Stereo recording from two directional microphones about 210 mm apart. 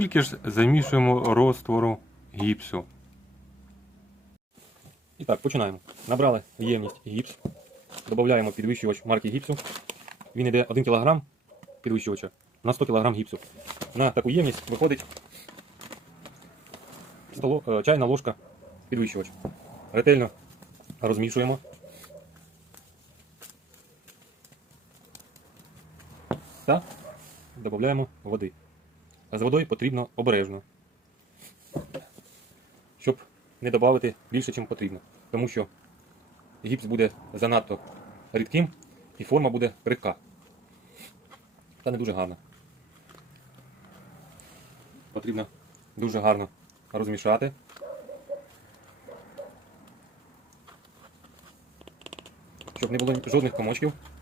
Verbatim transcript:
Тільки ж замішуємо розтвору гіпсу. І так, починаємо. Набрали ємність гіпс. Додаємо підвищувач марки гіпсу. Він йде один кілограм підвищувача на сто кілограмів гіпсу. На таку ємність виходить столо, чайна ложка підвищувач. Ретельно розмішуємо. Та додаємо води. А з водою потрібно обережно, щоб не додати більше, ніж потрібно. Тому що гіпс буде занадто рідким і форма буде крихка. Та не дуже гарна. Потрібно дуже гарно розмішати. Щоб не було жодних комочків.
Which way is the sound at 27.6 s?
40° right (ahead or behind).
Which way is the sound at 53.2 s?
45° right (ahead or behind).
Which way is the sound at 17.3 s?
35° right (ahead or behind).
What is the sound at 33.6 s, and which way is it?
Speech, 45° right (ahead or behind).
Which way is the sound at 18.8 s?
45° right (ahead or behind).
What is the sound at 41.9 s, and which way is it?
Speech, 50° right (ahead or behind).